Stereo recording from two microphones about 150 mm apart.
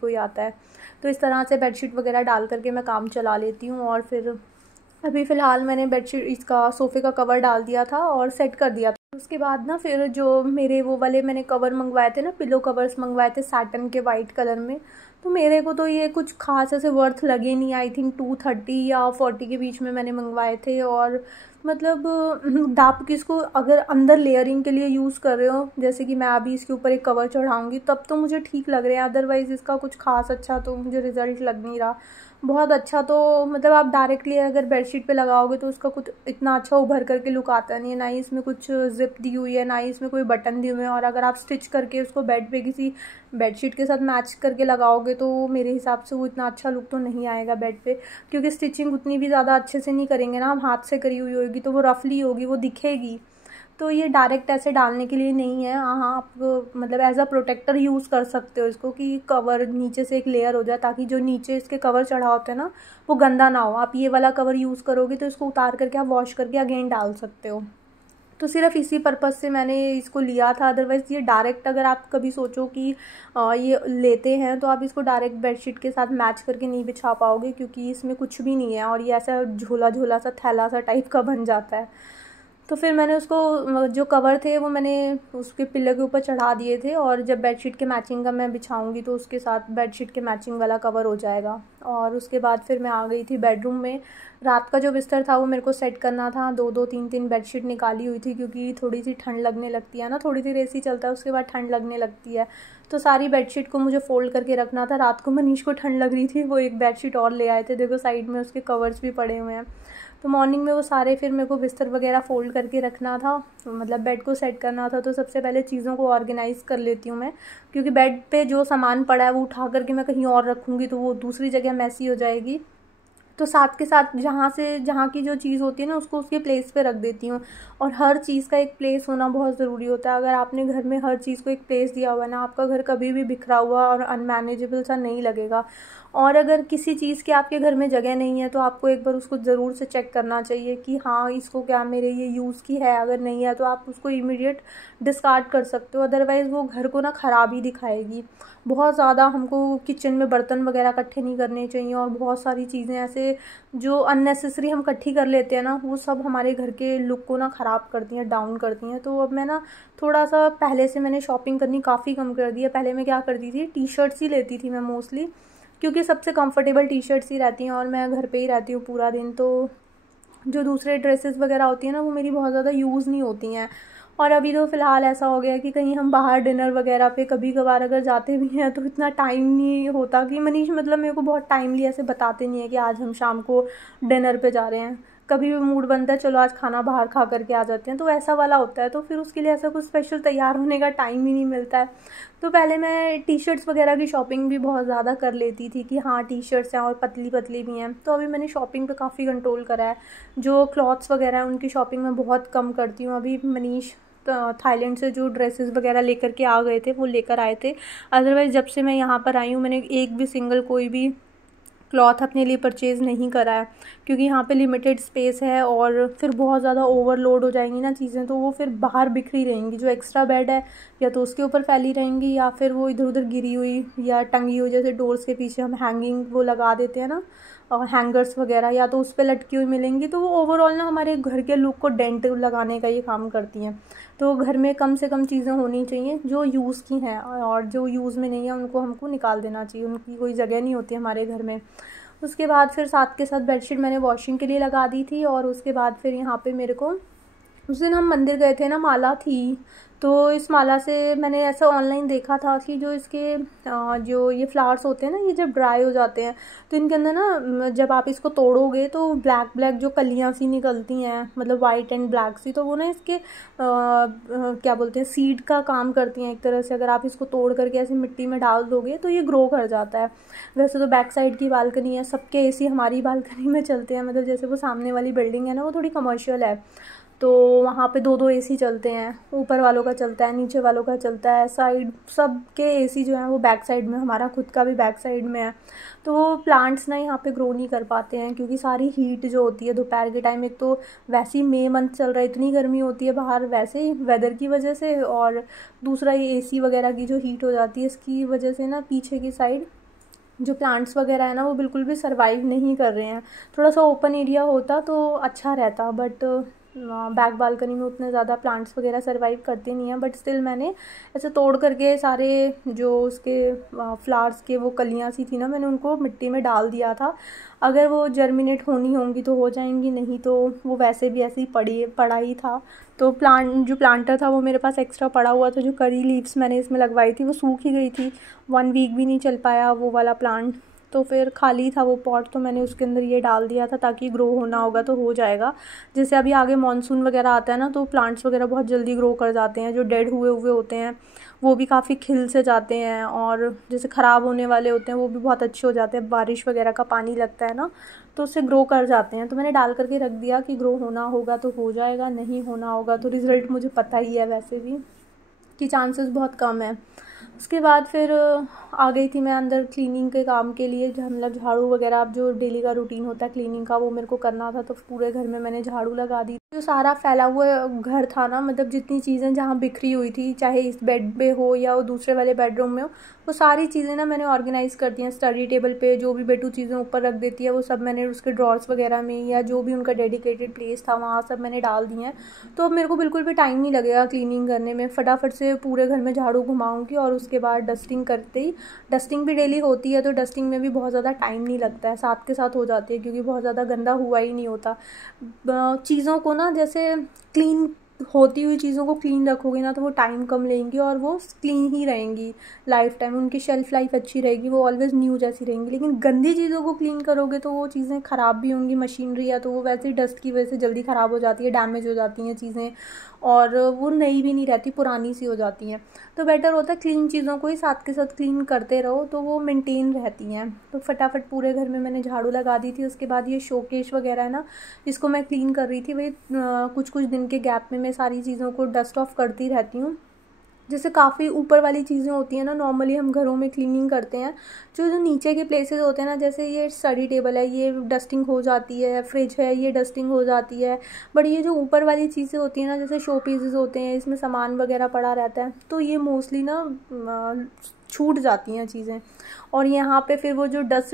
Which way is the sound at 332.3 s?
15° right (ahead or behind).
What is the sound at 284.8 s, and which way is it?
A woman's voice, 25° right (ahead or behind).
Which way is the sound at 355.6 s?
20° right (ahead or behind).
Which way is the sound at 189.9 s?
15° right (ahead or behind).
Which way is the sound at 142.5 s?
20° right (ahead or behind).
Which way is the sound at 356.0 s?
20° right (ahead or behind).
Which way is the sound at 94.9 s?
20° right (ahead or behind).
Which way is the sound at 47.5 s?
20° right (ahead or behind).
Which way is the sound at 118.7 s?
15° right (ahead or behind).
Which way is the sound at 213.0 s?
10° right (ahead or behind).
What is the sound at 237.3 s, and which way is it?
A woman's voice, 15° right (ahead or behind).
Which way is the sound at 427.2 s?
20° right (ahead or behind).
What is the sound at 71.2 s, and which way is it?
A woman's voice, 20° right (ahead or behind).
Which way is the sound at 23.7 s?
25° right (ahead or behind).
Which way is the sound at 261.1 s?
25° right (ahead or behind).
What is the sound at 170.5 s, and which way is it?
A woman's voice, 10° right (ahead or behind).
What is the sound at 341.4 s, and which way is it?
A woman's voice, centre (ahead or behind).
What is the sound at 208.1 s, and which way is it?
A woman's voice, centre (ahead or behind).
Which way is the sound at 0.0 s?
20° right (ahead or behind).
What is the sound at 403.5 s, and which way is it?
A woman's voice, 25° right (ahead or behind).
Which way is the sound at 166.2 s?
15° right (ahead or behind).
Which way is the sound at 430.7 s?
20° right (ahead or behind).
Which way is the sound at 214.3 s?
5° right (ahead or behind).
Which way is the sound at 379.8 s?
20° right (ahead or behind).